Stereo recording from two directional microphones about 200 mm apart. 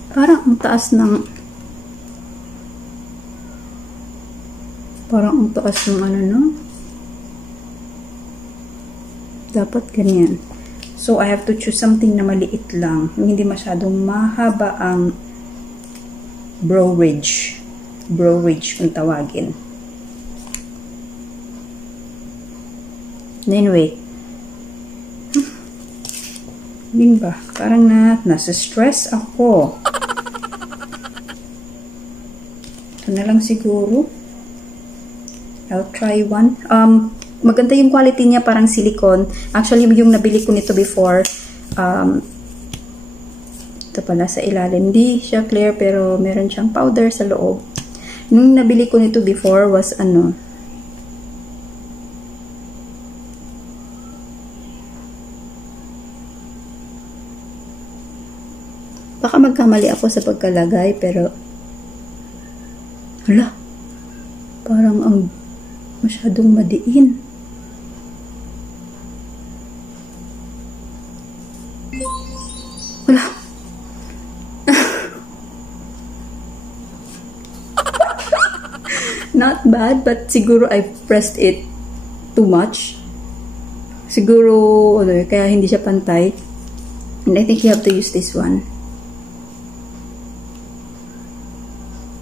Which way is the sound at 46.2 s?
10° left (ahead or behind).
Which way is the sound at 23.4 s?
10° left (ahead or behind).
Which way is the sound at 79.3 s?
15° left (ahead or behind).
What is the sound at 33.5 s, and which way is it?
Speech, centre (ahead or behind).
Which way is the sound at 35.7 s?
Centre (ahead or behind).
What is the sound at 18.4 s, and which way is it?
Speech, 5° left (ahead or behind).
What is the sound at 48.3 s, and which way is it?
Speech, 10° left (ahead or behind).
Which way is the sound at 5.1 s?
10° left (ahead or behind).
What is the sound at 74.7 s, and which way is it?
Cough, 15° left (ahead or behind).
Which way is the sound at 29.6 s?
Centre (ahead or behind).